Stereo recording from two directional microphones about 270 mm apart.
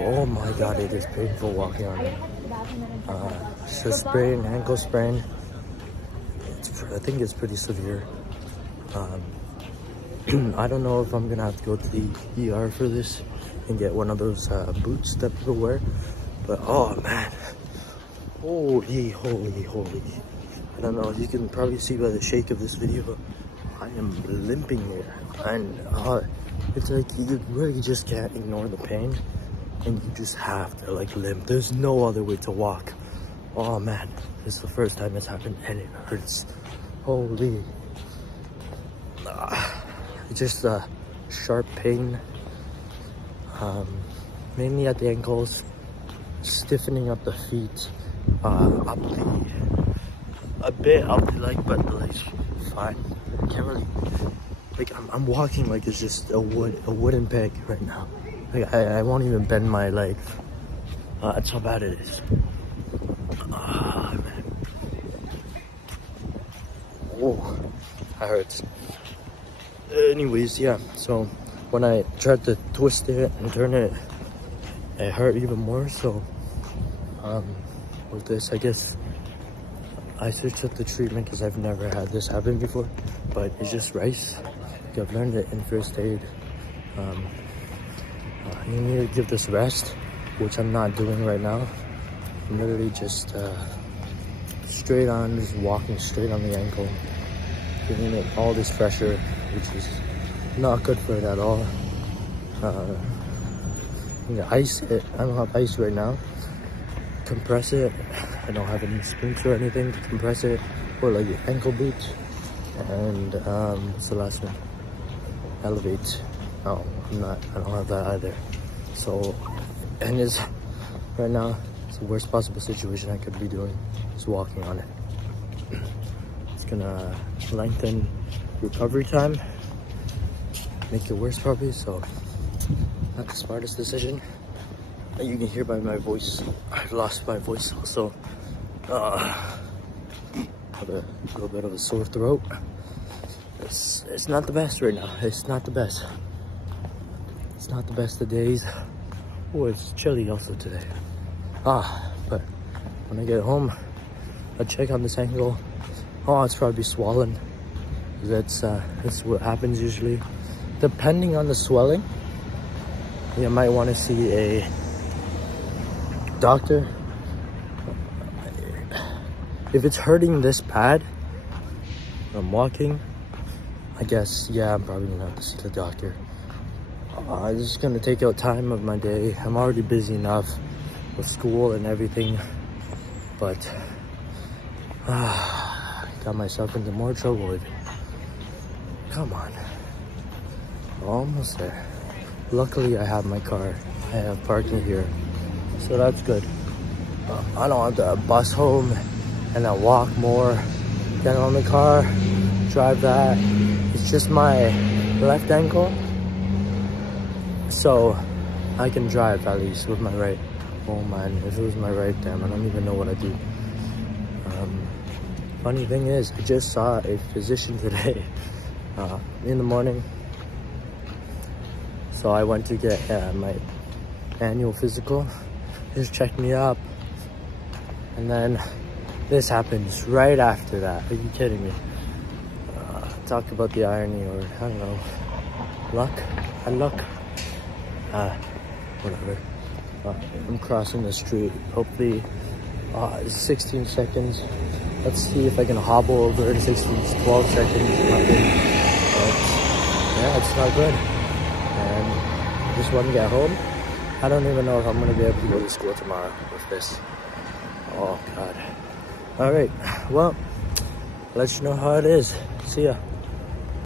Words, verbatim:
Oh my god, it is painful walking on it. Uh, shoe sprain, ankle sprain. It's, I think it's pretty severe. Um, I don't know if I'm gonna have to go to the E R for this and get one of those uh, boots that people wear. But oh man, holy, holy, holy. I don't know, you can probably see by the shake of this video, but I am limping there. And uh, it's like you really just can't ignore the pain. And you just have to like limp. There's no other way to walk. Oh man, this is the first time it's happened and it hurts. Holy. Uh, it's just a uh, sharp pain. Um, mainly at the ankles. Stiffening up the feet. Uh, up the... A bit up the leg, but the leg's fine. I can't really... Like, I'm, I'm walking like it's just a wood, a wooden peg right now. Like, I, I won't even bend my legs. Uh, that's how bad it is. Ah, oh, man. Oh, that hurts. Anyways, yeah. So when I tried to twist it and turn it, it hurt even more. So um, with this, I guess I switched up the treatment because I've never had this happen before. But it's just rice. I've learned it in first aid. Um, Uh, you need to give this rest, which I'm not doing right now. I'm literally just uh, straight on, just walking straight on the ankle, giving it all this pressure, which is not good for it at all. Uh, I'm gonna ice it. I don't have ice right now. Compress it. I don't have any splints or anything to compress it, or like ankle boots. And um, what's the last one? Elevate. No, I'm not, I don't have that either. So, and it's, right now, it's the worst possible situation I could be doing, is walking on it. It's gonna lengthen recovery time, make it worse probably, so, not the smartest decision. You can hear by my voice, I've lost my voice also. Uh, have a little bit of a sore throat. It's, it's not the best right now, it's not the best. It's not the best of days. Oh, it's chilly also today. Ah, but when I get home, I check on this ankle. Oh, it's probably swollen. That's uh, that's what happens usually. Depending on the swelling, you might want to see a doctor. If it's hurting this bad, I'm walking, I guess, yeah, I'm probably gonna have to see the doctor. Uh, I'm just gonna take out time of my day. I'm already busy enough with school and everything, but uh, I got myself into more trouble with it. Come on, almost there. Luckily, I have my car. I have parking here, so that's good. Uh, I don't have to bus home and then walk more. Get on the car, drive that. It's just my left ankle. So I can drive at least with my right. Oh man, if it was my right, damn, I don't even know what I do. Um, funny thing is, I just saw a physician today uh, in the morning. So I went to get uh, my annual physical. Just checked me up. And then this happens right after that. Are you kidding me? Uh, talk about the irony, or I don't know, luck. And luck. Ah, whatever. Uh, I'm crossing the street. Hopefully, uh, sixteen seconds. Let's see if I can hobble over in sixteen, twelve seconds. Nothing. But, yeah, it's not good. And I just want to get home. I don't even know if I'm going to be able to go to school tomorrow with this. Oh, God. All right. Well, I'll let you know how it is. See ya.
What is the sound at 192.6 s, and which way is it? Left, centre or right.
Speech, centre.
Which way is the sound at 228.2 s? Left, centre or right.
Centre.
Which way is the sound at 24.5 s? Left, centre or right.
Centre.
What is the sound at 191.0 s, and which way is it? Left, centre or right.
Speech, centre.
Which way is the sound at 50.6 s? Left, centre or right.
Centre.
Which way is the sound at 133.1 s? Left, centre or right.
Centre.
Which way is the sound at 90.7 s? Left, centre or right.
Centre.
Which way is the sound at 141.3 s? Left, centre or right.
Centre.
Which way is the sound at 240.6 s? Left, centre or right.
Centre.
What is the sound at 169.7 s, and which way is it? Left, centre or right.
Speech, centre.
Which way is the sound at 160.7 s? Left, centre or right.
Centre.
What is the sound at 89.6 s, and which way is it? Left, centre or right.
Speech, right.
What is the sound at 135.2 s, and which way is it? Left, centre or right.
Speech, centre.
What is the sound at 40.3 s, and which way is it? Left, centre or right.
Speech, centre.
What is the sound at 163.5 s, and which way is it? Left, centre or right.
Speech, centre.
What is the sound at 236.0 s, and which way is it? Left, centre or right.
Speech, centre.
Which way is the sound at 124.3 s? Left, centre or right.
Centre.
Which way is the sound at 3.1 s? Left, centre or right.
Centre.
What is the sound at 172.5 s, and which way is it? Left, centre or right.
Speech, centre.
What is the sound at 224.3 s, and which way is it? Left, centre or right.
Speech, centre.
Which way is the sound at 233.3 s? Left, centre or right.
Centre.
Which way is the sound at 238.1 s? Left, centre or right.
Centre.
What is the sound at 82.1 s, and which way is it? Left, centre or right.
Speech, centre.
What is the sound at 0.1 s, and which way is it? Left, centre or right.
Speech, centre.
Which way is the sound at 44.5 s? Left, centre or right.
Centre.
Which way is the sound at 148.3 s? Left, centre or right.
Centre.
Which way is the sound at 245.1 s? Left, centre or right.
Right.